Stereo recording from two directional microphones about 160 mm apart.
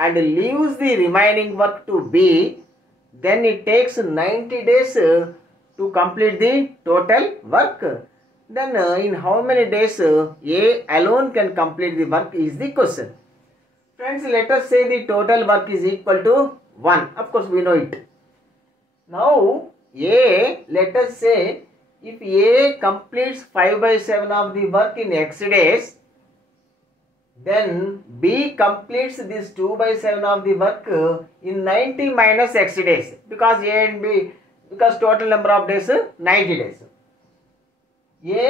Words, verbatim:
and leaves the remaining work to B, then it takes ninety days to complete the total work. Then uh, in how many days uh, A alone can complete the work is the question. Friends, let us say the total work is equal to one. Of course, we know it. Now, A, let us say, if A completes five by seven of the work in X days, then B completes this two by seven of the work in ninety minus X days, because A and B, because total number of days ninety days. A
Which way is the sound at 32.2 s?
10° right (ahead or behind).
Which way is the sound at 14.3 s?
15° right (ahead or behind).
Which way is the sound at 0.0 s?
15° right (ahead or behind).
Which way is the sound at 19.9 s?
10° right (ahead or behind).